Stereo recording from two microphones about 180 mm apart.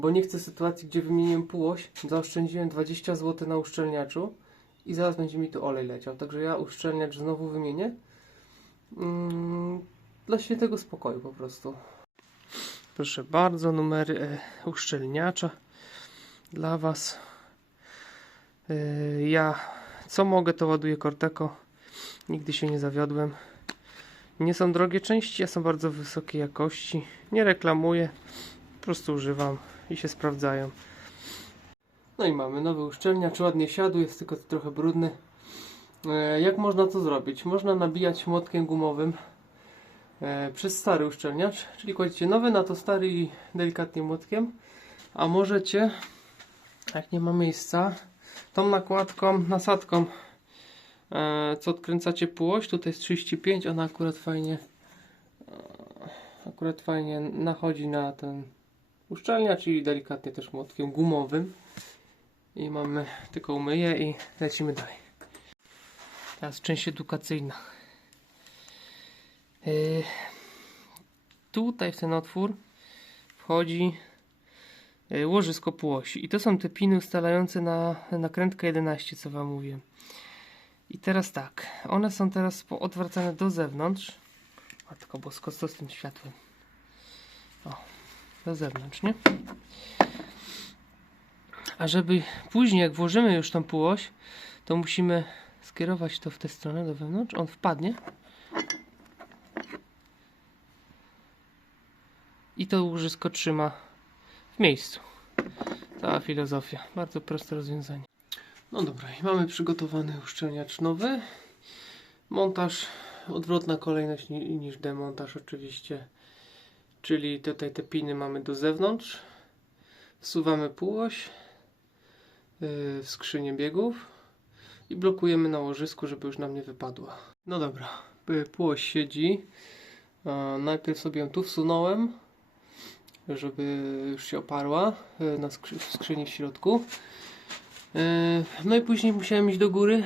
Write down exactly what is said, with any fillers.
Bo nie chcę sytuacji, gdzie wymieniłem półoś, zaoszczędziłem dwadzieścia złotych na uszczelniaczu i zaraz będzie mi tu olej leciał. Także ja uszczelniacz znowu wymienię. Hmm, dla świętego spokoju po prostu. Proszę bardzo, numery e, uszczelniacza dla Was. E, ja co mogę, to ładuję Corteco. Nigdy się nie zawiodłem. Nie są drogie części, a są bardzo wysokiej jakości. Nie reklamuję, po prostu używam i się sprawdzają. No i mamy nowy uszczelniacz, ładnie siadł, jest tylko trochę brudny. E, jak można to zrobić? Można nabijać młotkiem gumowym e, przez stary uszczelniacz, czyli kładziecie nowy na to stary i delikatnie młotkiem. A możecie, jak nie ma miejsca, tą nakładką, nasadką, e, co odkręcacie półoś, tutaj jest trzydzieści pięć, ona akurat fajnie e, akurat fajnie nachodzi na ten uszczelniacz, czyli delikatnie też młotkiem gumowym. I mamy, tylko umyję i lecimy dalej. Teraz część edukacyjna. Yy, tutaj w ten otwór wchodzi yy, łożysko półosi. I to są te piny ustalające na nakrętkę jedenaście, co Wam mówię. I teraz tak, one są teraz odwracane do zewnątrz. Matko bosko, co z tym światłem? O, do zewnątrz, nie? A żeby później, jak włożymy już tą półoś, to musimy skierować to w tę stronę do wewnątrz. On wpadnie. I to łożysko trzyma w miejscu. Cała filozofia. Bardzo proste rozwiązanie. No dobra, i mamy przygotowany uszczelniacz nowy. Montaż, odwrotna kolejność niż demontaż oczywiście. Czyli tutaj te piny mamy do zewnątrz. Wsuwamy półoś w skrzynię biegów i blokujemy na łożysku, żeby już nam nie wypadła. No dobra, półoś siedzi. Najpierw sobie ją tu wsunąłem, żeby już się oparła na skrzy w skrzyni w środku. No i później musiałem iść do góry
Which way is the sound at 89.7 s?
Centre (ahead or behind).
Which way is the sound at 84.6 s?
10° left (ahead or behind).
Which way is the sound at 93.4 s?
Centre (ahead or behind).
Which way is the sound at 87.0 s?
Centre (ahead or behind).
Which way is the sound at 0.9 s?
25° right (ahead or behind).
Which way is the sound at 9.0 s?
30° right (ahead or behind).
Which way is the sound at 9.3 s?
10° right (ahead or behind).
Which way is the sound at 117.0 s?
5° left (ahead or behind).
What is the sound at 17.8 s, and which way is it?
Sniff, centre (ahead or behind).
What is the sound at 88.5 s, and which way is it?
Speech, centre (ahead or behind).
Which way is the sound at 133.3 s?
5° right (ahead or behind).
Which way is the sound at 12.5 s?
5° left (ahead or behind).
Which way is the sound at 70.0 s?
Centre (ahead or behind).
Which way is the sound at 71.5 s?
5° left (ahead or behind).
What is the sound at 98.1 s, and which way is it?
Dishes, 15° left (ahead or behind).